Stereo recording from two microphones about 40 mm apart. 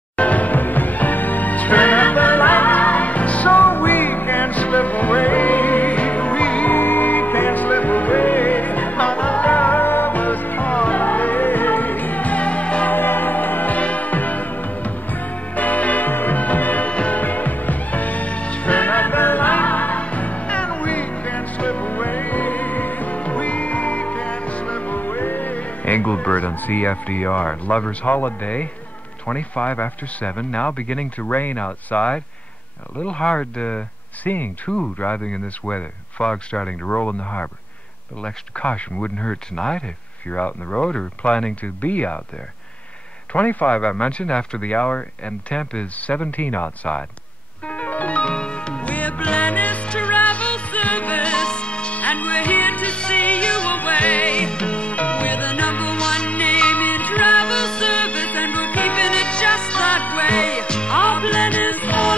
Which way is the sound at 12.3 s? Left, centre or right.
Left.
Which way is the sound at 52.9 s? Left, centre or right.
Left.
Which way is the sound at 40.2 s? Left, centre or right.
Left.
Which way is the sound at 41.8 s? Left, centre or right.
Left.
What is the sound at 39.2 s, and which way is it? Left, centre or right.
Speech, left.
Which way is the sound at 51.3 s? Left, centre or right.
Left.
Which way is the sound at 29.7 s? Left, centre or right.
Left.